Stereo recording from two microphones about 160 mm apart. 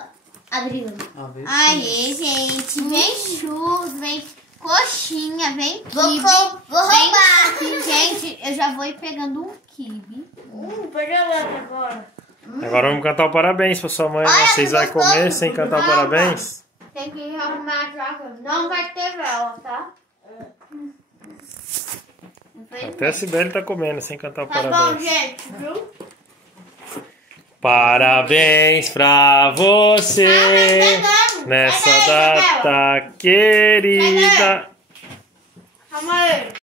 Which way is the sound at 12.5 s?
5° left (ahead or behind).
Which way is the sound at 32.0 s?
5° left (ahead or behind).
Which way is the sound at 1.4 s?
20° left (ahead or behind).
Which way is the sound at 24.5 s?
10° right (ahead or behind).